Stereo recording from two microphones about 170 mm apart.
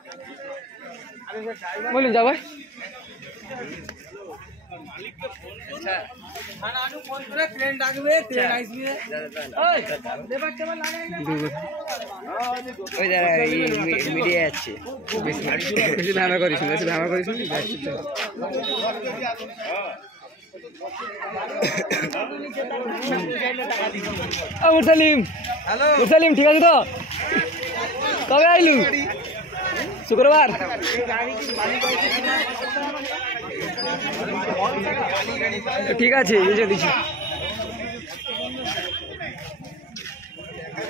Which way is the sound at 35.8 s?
30° left (ahead or behind).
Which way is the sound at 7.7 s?
30° right (ahead or behind).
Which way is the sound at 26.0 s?
50° left (ahead or behind).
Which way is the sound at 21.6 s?
80° left.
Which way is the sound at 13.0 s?
60° left (ahead or behind).